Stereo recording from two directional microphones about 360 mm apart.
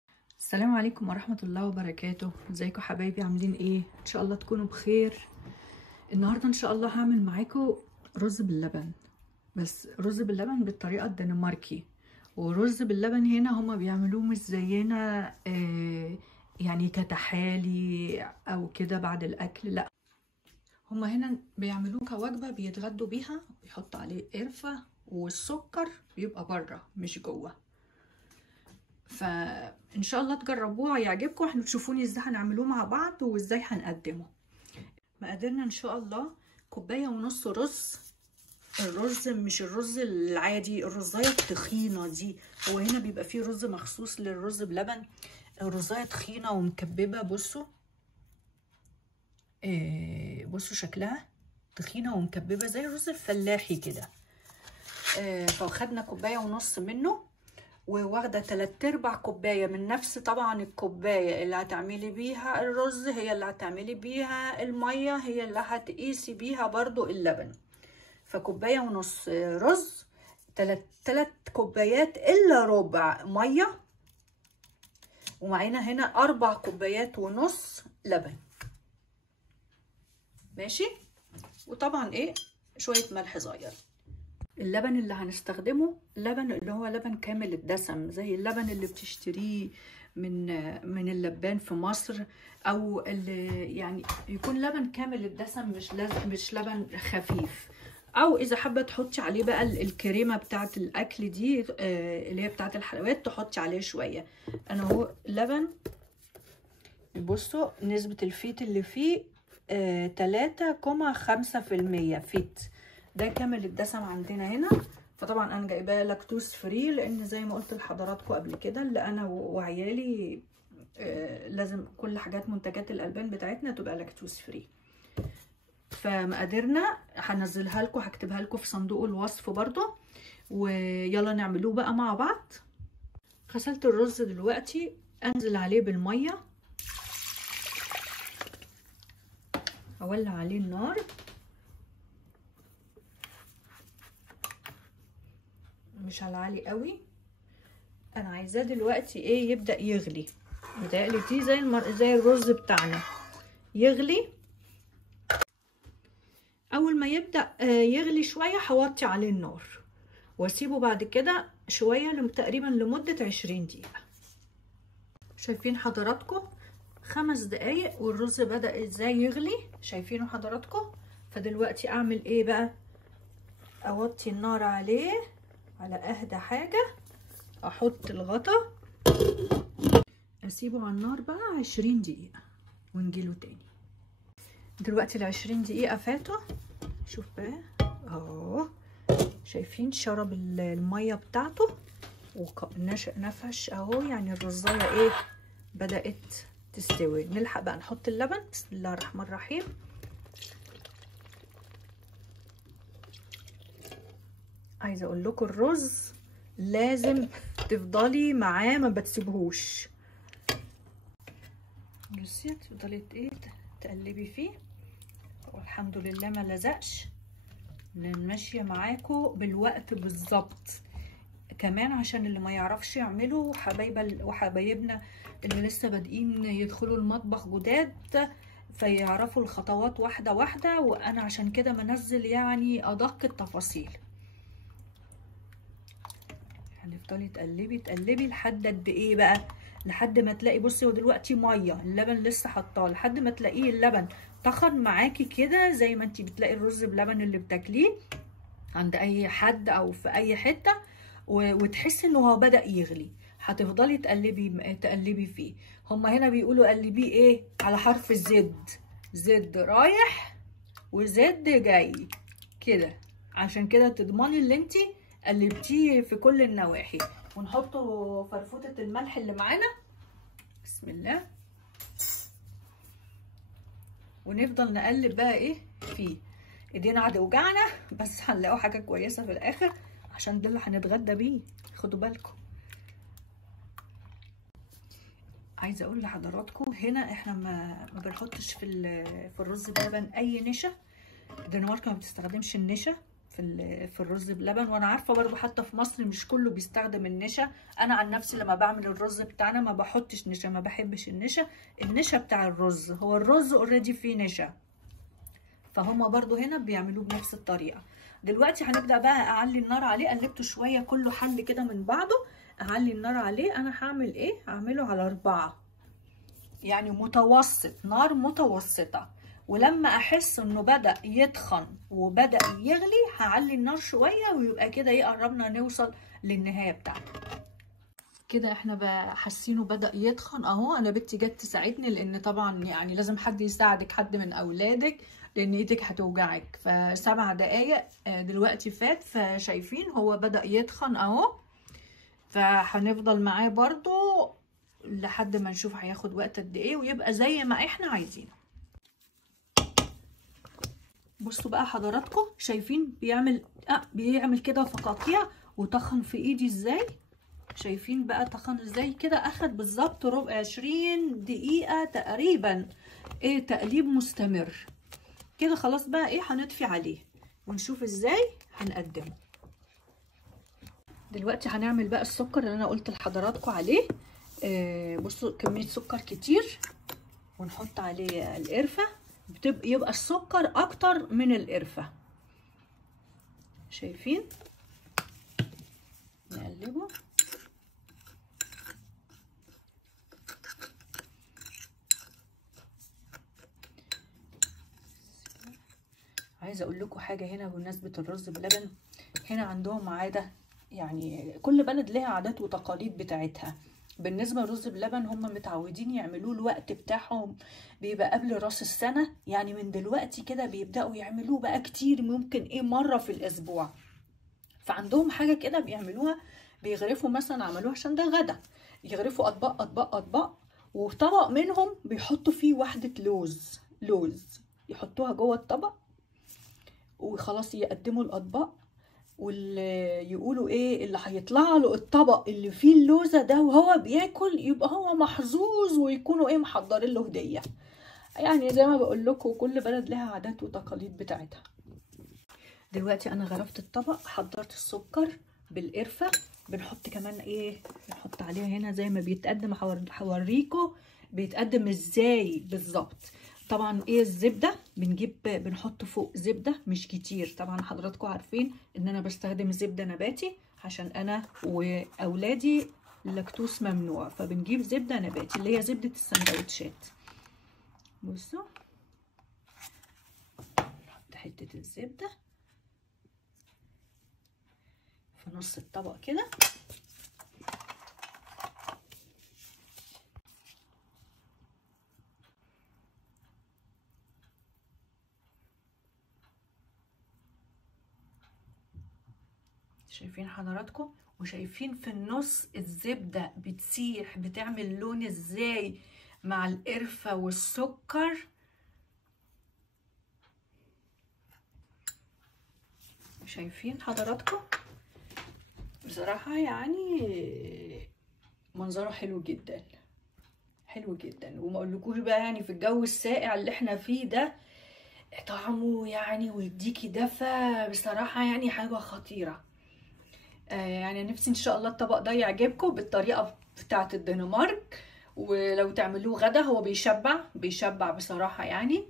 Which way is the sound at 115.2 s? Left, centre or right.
Centre.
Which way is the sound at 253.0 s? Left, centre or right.
Left.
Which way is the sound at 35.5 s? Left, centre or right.
Centre.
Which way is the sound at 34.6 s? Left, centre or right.
Centre.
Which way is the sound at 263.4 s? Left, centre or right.
Left.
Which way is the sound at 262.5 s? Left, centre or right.
Left.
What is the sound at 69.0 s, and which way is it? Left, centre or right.
A woman's voice, centre.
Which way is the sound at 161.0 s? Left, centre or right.
Centre.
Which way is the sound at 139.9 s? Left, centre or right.
Centre.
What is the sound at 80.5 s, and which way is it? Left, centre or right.
Speech, centre.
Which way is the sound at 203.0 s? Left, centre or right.
Centre.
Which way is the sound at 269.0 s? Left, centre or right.
Left.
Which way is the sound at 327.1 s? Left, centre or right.
Centre.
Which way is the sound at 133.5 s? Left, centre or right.
Centre.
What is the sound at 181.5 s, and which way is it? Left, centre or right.
A woman's voice, centre.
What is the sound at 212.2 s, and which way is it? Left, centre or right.
Speech, left.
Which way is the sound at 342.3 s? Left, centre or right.
Centre.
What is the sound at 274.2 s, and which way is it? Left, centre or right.
Speech, left.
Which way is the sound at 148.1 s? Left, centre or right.
Centre.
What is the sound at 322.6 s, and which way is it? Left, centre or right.
Speech, left.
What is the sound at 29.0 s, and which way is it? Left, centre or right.
Speech, centre.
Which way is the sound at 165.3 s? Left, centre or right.
Centre.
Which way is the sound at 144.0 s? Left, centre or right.
Centre.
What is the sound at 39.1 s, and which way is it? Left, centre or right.
Speech, centre.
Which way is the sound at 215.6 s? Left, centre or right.
Left.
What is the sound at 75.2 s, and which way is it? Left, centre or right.
A woman's voice, centre.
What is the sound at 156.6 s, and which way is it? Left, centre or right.
A woman's voice, centre.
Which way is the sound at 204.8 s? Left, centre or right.
Centre.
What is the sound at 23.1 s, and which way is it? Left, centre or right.
Speech, centre.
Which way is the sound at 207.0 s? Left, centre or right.
Centre.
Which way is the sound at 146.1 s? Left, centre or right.
Centre.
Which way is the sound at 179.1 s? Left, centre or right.
Centre.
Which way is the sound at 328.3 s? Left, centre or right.
Centre.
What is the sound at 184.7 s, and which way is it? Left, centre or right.
Speech, centre.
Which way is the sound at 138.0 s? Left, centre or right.
Centre.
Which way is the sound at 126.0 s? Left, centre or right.
Centre.